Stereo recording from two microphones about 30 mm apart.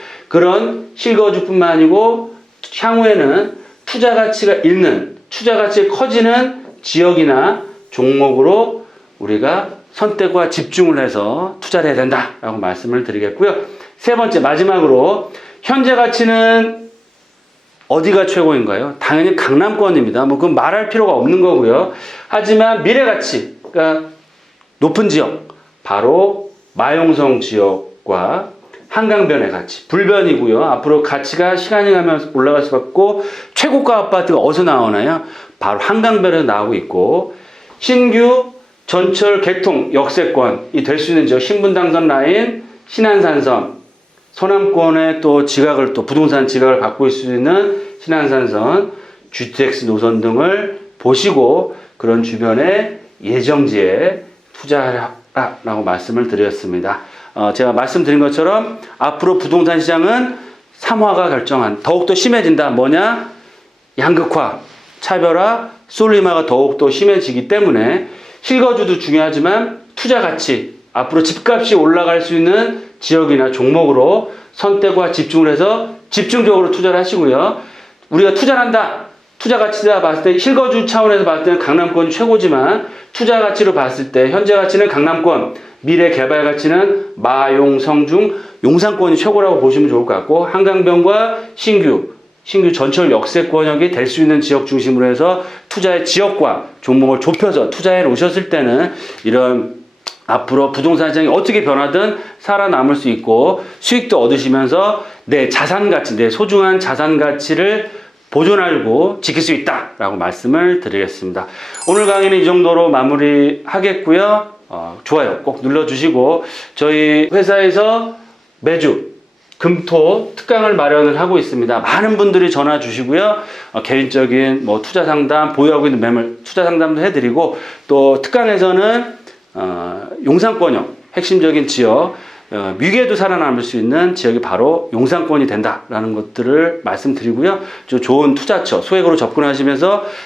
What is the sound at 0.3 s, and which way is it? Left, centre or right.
Speech, centre.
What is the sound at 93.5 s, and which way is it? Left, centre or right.
Speech, centre.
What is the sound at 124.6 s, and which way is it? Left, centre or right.
Speech, centre.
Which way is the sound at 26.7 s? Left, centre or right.
Left.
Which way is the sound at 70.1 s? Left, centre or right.
Centre.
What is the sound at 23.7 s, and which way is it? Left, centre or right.
Speech, left.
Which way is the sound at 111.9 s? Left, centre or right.
Centre.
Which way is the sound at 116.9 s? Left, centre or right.
Centre.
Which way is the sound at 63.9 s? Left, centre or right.
Centre.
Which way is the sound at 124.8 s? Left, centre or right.
Centre.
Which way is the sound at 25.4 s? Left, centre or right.
Centre.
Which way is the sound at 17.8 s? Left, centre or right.
Centre.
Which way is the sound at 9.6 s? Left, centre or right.
Centre.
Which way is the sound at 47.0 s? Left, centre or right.
Centre.